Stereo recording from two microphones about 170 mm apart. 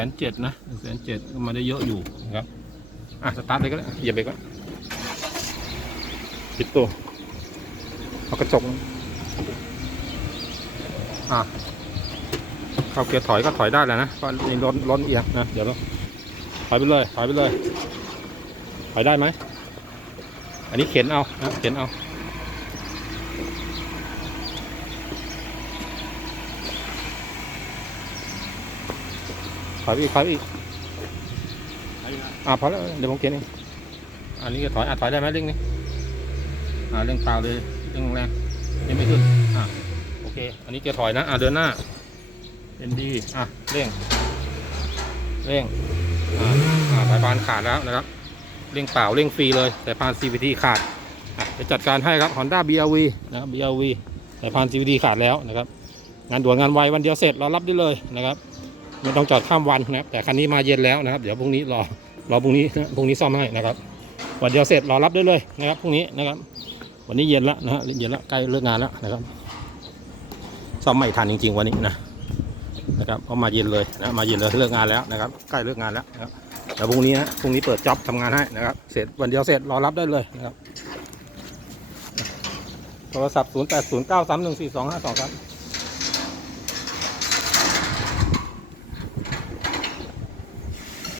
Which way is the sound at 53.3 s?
35° right (ahead or behind).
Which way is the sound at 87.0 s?
80° left.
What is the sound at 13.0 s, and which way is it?
Speech, 10° right (ahead or behind).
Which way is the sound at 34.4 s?
10° left (ahead or behind).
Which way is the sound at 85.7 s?
75° left (ahead or behind).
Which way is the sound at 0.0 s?
5° right (ahead or behind).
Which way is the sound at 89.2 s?
60° left (ahead or behind).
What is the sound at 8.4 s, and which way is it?
Speech, 20° right (ahead or behind).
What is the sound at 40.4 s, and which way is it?
Speech, 5° left (ahead or behind).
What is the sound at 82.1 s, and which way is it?
Mechanisms, 55° left (ahead or behind).